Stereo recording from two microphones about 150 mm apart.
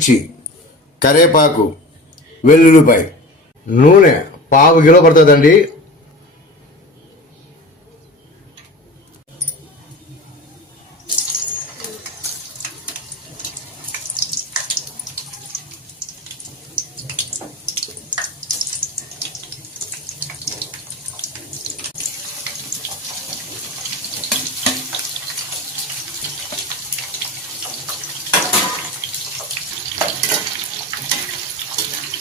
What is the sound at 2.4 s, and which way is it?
A man's voice, 60° left (ahead or behind).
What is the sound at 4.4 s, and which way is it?
A man's voice, 65° left (ahead or behind).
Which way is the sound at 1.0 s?
75° left (ahead or behind).